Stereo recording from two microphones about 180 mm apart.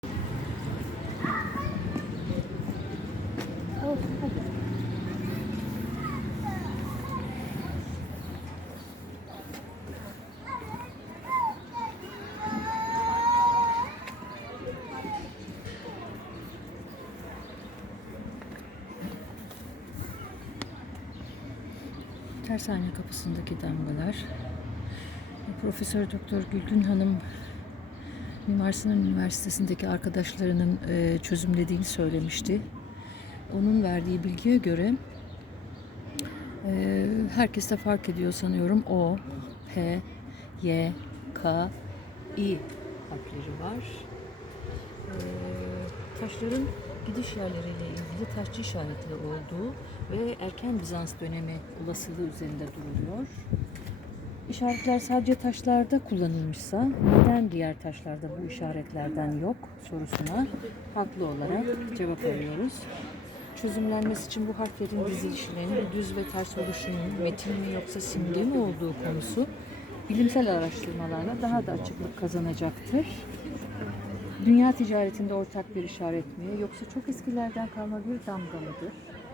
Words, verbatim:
Tersane kapısındaki damgalar. Profesör Doktor Gülgün Hanım Mimar Sinan Üniversitesi'ndeki arkadaşlarının e, çözümlediğini söylemişti. Onun verdiği bilgiye göre e, herkes de fark ediyor sanıyorum. O, P, Y, K, I harfleri var. E, taşların gidiş yerleriyle ilgili taşçı işaretli olduğu ve erken Bizans dönemi olasılığı üzerinde duruluyor. İşaretler sadece taşlarda kullanılmışsa neden diğer taşlarda bu işaretlerden yok sorusuna haklı olarak cevap arıyoruz. Çözümlenmesi için bu harflerin dizilişinin düz ve ters oluşunun metin mi yoksa simge mi olduğu konusu bilimsel araştırmalarla daha da açıklık kazanacaktır. Dünya ticaretinde ortak bir işaret mi yoksa çok eskilerden kalma bir damga mıdır?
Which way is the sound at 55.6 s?
50° left (ahead or behind).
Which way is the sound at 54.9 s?
35° left (ahead or behind).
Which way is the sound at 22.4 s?
80° left.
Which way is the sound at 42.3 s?
50° left (ahead or behind).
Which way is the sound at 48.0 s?
30° left (ahead or behind).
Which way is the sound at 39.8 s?
70° left (ahead or behind).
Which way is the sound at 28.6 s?
80° left.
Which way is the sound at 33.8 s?
65° left (ahead or behind).